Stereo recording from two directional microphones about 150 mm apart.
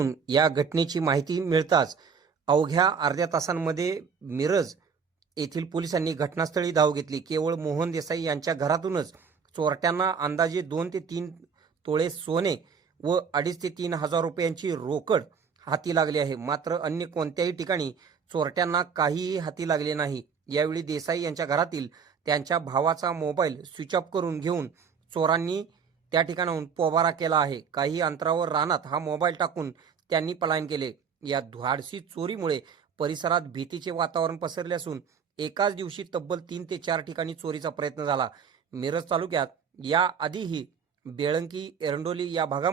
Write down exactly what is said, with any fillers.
या घटनेची माहिती मिळताच अवघ्या अर्ध्या तासांमध्ये मिरज येथील पोलिसांनी घटनास्थळी धाव घेतली. केवळ मोहन देसाई यांच्या घरातूनच चोरट्यांना अंदाजे दोन ते तीन तोळे सोने व अडीच ते तीन हजार रुपयांची रोकड हाती लागली आहे. मात्र अन्य कोणत्याही ठिकाणी चोरट्यांना काहीही हाती लागले नाही. यावेळी देसाई यांच्या घरातील त्यांच्या भावाचा मोबाईल स्विच ऑफ करून घेऊन चोरांनी त्या ठिकाणाहून पोबारा केला आहे. काही अंतरावर रानात हा मोबाईल टाकून त्यांनी पलायन केले. या धाडसी चोरीमुळे परिसरात भीतीचे वातावरण पसरले असून एकाच दिवशी तब्बल तीन ते चार ठिकाणी चोरीचा प्रयत्न झाला. मिरज तालुक्यात या आधीही बेळंकी एरंडोली या भागात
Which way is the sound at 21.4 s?
25° right (ahead or behind).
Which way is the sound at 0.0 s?
25° right (ahead or behind).